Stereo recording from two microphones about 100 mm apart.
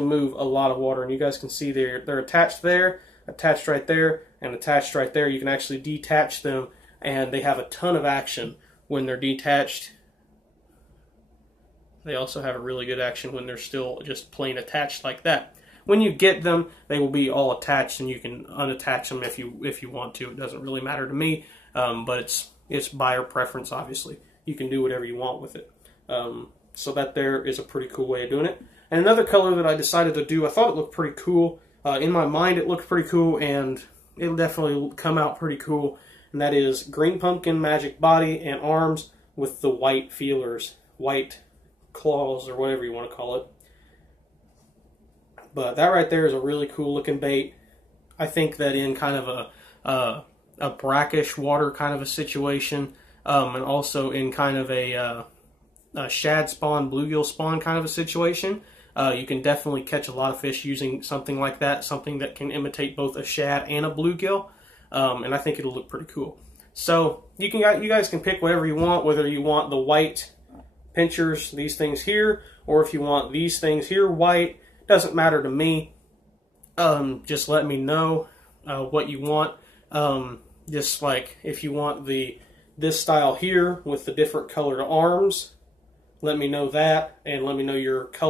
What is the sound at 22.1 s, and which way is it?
Speech, 20° left (ahead or behind).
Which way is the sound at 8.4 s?
Centre (ahead or behind).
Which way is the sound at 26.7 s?
30° left (ahead or behind).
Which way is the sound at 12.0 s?
Centre (ahead or behind).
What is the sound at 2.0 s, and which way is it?
Speech, 20° left (ahead or behind).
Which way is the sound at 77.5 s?
25° left (ahead or behind).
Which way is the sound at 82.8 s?
35° left (ahead or behind).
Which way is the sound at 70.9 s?
25° left (ahead or behind).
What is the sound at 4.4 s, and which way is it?
Speech, 30° left (ahead or behind).